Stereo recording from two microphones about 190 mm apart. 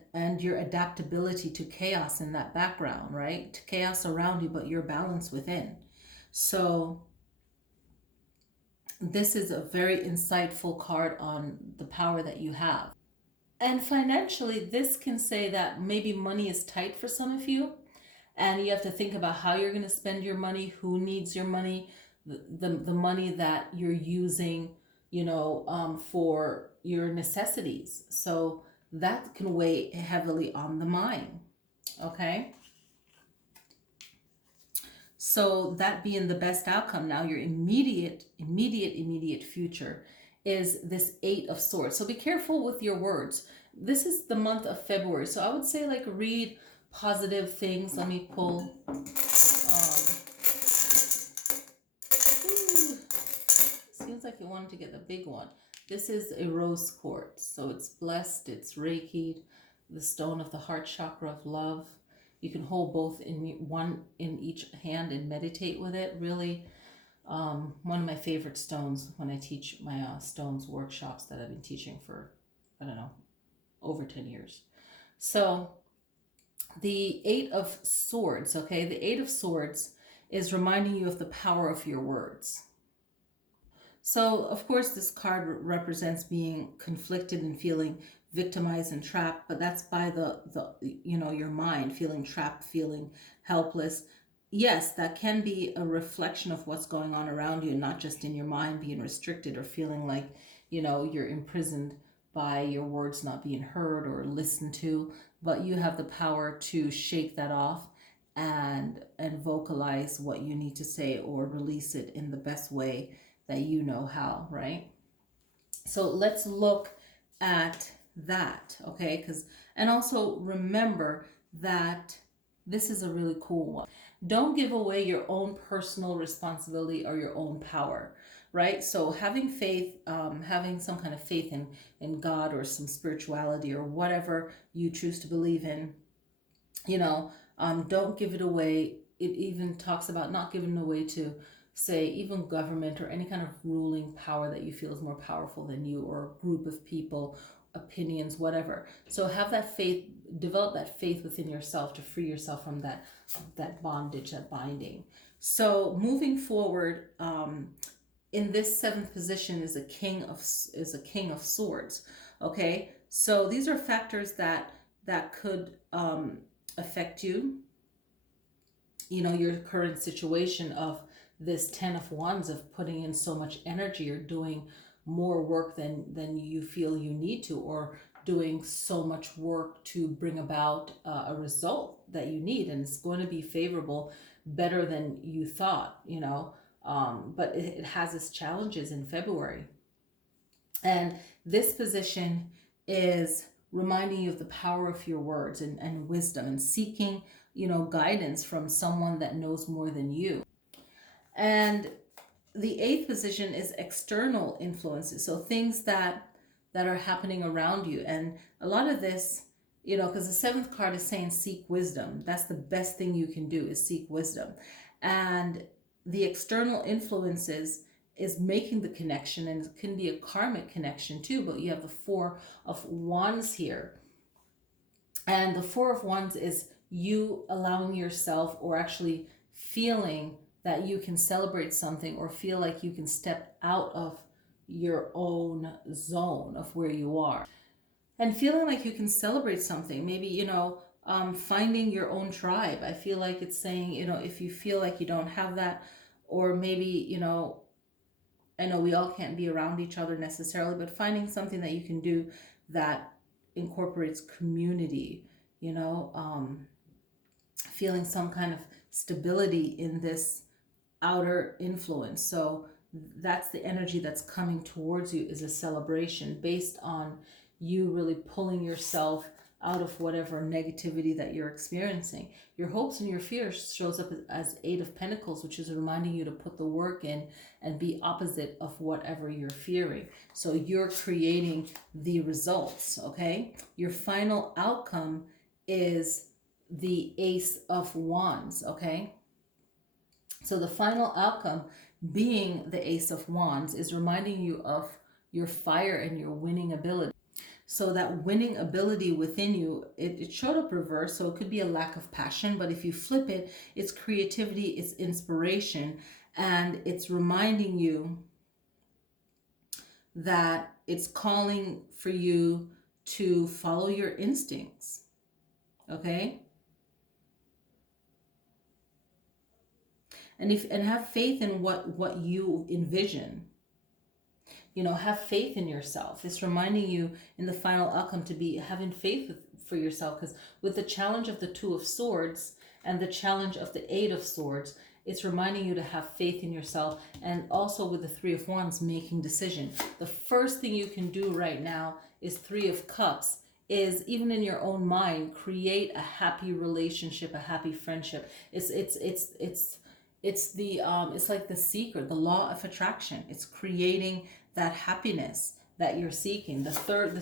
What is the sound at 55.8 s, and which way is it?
Speech, 45° right (ahead or behind).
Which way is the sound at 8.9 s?
50° right (ahead or behind).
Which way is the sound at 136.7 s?
50° right (ahead or behind).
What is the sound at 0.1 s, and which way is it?
Speech, 50° right (ahead or behind).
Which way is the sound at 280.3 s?
50° right (ahead or behind).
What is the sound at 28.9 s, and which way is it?
Speech, 50° right (ahead or behind).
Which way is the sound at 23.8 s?
45° right (ahead or behind).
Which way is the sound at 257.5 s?
50° right (ahead or behind).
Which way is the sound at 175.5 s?
45° right (ahead or behind).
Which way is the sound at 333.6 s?
40° right (ahead or behind).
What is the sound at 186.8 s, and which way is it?
Speech, 45° right (ahead or behind).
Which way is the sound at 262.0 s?
50° right (ahead or behind).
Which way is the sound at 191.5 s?
45° right (ahead or behind).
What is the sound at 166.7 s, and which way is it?
Speech, 55° right (ahead or behind).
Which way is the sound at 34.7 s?
55° right (ahead or behind).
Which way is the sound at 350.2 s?
50° right (ahead or behind).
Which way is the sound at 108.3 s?
50° right (ahead or behind).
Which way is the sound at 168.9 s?
50° right (ahead or behind).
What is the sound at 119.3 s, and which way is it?
Speech, 50° right (ahead or behind).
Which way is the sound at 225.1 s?
50° right (ahead or behind).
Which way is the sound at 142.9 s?
45° right (ahead or behind).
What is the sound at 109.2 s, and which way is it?
Speech, 50° right (ahead or behind).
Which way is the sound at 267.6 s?
40° right (ahead or behind).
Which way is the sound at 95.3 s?
50° right (ahead or behind).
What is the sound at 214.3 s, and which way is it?
Speech, 50° right (ahead or behind).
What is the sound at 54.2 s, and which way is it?
Speech, 45° right (ahead or behind).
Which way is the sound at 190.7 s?
45° right (ahead or behind).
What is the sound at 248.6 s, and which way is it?
Speech, 50° right (ahead or behind).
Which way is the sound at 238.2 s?
45° right (ahead or behind).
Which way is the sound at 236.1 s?
45° right (ahead or behind).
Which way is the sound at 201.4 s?
45° right (ahead or behind).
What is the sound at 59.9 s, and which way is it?
Speech, 40° right (ahead or behind).